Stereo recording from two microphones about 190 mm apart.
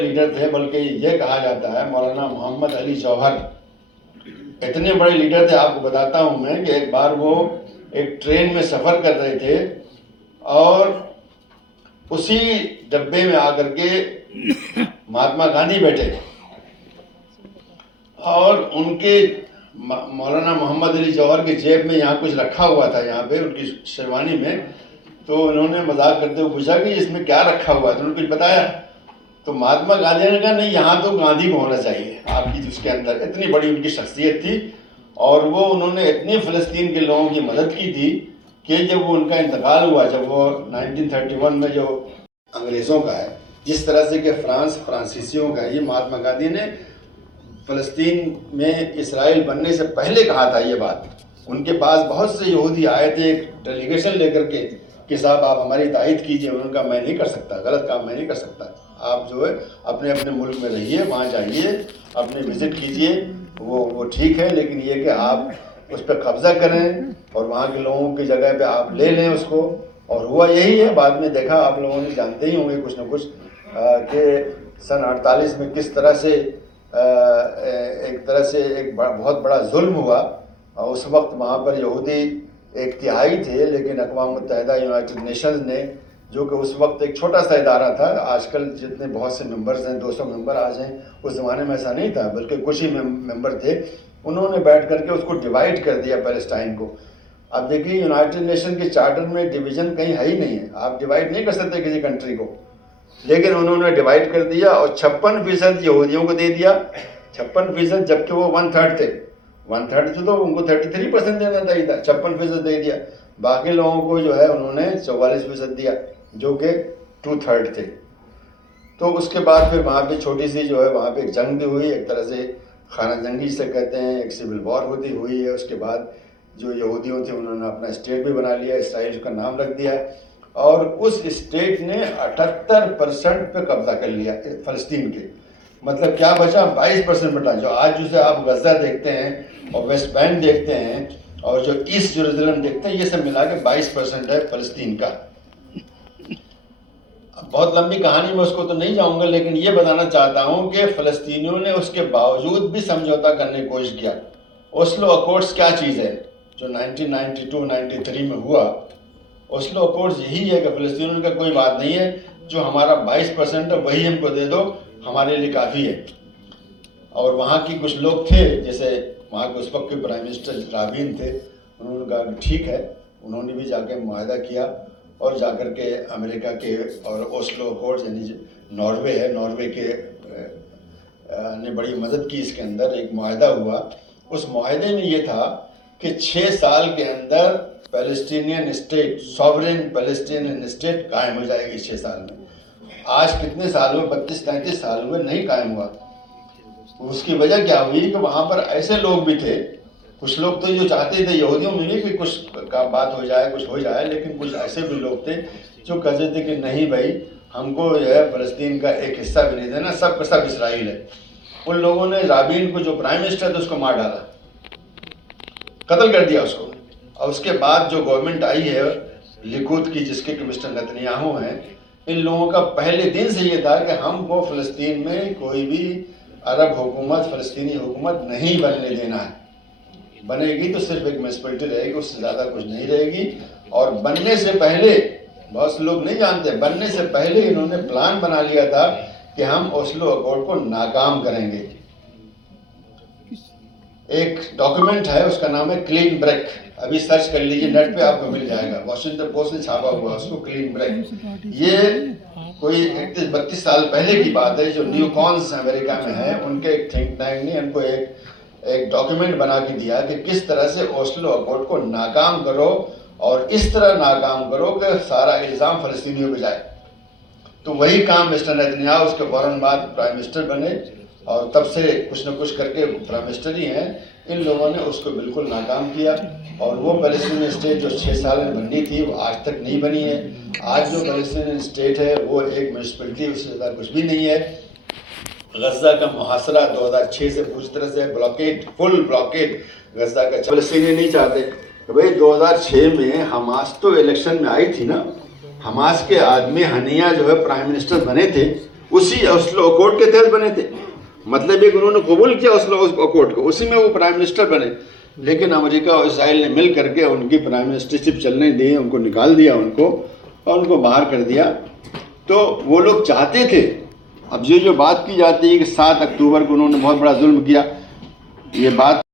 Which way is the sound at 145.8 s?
50° right (ahead or behind).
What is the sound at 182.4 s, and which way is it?
A man's voice, 30° left (ahead or behind).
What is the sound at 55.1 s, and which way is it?
A man's voice, 45° left (ahead or behind).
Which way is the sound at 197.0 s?
20° left (ahead or behind).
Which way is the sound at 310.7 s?
40° left (ahead or behind).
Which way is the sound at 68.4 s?
25° left (ahead or behind).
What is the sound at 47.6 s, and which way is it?
A man's voice, 60° left (ahead or behind).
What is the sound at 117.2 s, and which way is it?
A man's voice, 20° left (ahead or behind).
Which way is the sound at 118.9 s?
20° left (ahead or behind).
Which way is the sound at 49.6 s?
20° left (ahead or behind).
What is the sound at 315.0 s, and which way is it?
A man's voice, 5° left (ahead or behind).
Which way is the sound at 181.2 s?
30° left (ahead or behind).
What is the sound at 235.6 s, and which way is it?
A man's voice, 20° left (ahead or behind).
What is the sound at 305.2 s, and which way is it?
A man's voice, 25° left (ahead or behind).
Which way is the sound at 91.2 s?
25° left (ahead or behind).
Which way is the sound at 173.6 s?
30° left (ahead or behind).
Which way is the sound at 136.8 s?
30° left (ahead or behind).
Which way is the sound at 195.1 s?
20° left (ahead or behind).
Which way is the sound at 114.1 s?
20° left (ahead or behind).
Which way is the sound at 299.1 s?
Centre (ahead or behind).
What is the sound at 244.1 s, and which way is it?
A man's voice, 20° left (ahead or behind).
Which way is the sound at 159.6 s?
30° left (ahead or behind).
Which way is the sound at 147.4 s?
30° left (ahead or behind).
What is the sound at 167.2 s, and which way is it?
A man's voice, 30° left (ahead or behind).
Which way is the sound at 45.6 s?
65° left (ahead or behind).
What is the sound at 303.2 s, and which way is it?
A man's voice, 25° left (ahead or behind).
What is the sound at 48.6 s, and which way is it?
A man's voice, 40° left (ahead or behind).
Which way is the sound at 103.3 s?
5° right (ahead or behind).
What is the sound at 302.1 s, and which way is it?
A man's voice, 5° right (ahead or behind).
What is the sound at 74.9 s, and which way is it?
Speech, 25° left (ahead or behind).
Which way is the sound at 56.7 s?
25° left (ahead or behind).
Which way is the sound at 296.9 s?
Centre (ahead or behind).